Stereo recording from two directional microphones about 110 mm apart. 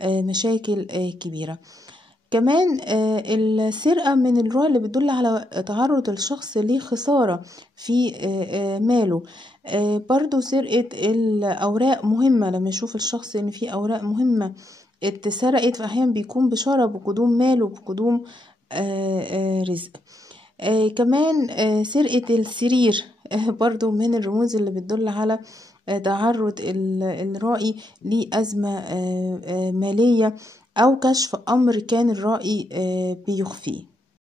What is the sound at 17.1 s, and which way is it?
Speech, 30° right (ahead or behind).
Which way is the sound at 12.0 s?
35° right (ahead or behind).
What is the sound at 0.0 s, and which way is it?
A woman's voice, 45° right (ahead or behind).